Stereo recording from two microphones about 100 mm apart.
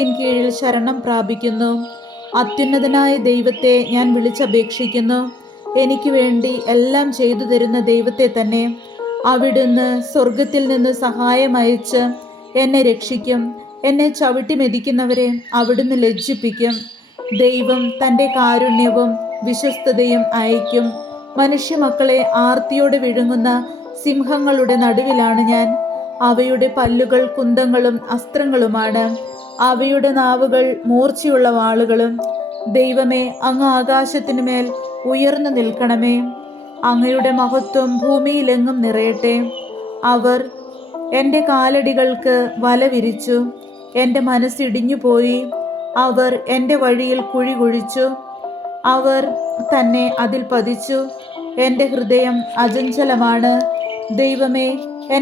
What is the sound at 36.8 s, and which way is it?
A woman's voice, 25° right (ahead or behind).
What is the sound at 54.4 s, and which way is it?
Music, 30° right (ahead or behind).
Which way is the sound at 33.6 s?
30° right (ahead or behind).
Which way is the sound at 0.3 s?
40° right (ahead or behind).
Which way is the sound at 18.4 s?
35° right (ahead or behind).